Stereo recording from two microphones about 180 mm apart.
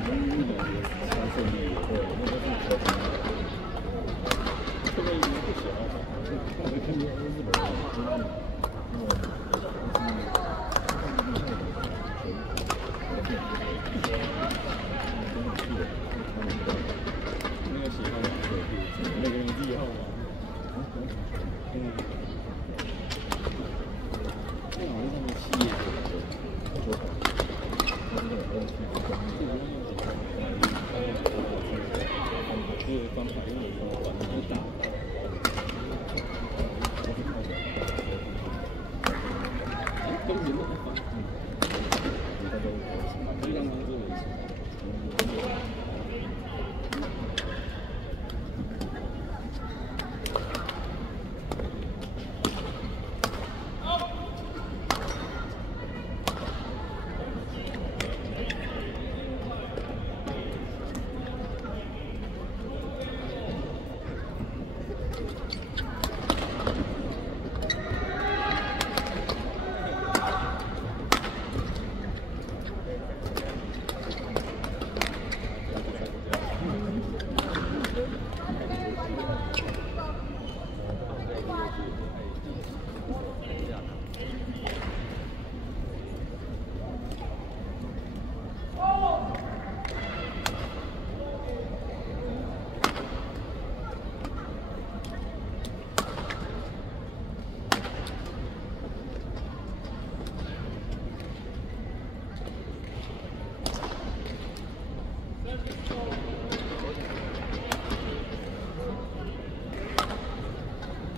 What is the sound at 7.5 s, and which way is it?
Basketball bounce, centre (ahead or behind).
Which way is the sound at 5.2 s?
20° left (ahead or behind).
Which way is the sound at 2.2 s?
25° left (ahead or behind).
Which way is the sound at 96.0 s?
Centre (ahead or behind).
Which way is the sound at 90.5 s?
Centre (ahead or behind).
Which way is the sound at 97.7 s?
Centre (ahead or behind).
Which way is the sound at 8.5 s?
35° left (ahead or behind).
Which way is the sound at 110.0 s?
Centre (ahead or behind).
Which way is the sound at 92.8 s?
Centre (ahead or behind).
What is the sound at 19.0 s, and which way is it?
Music, 25° left (ahead or behind).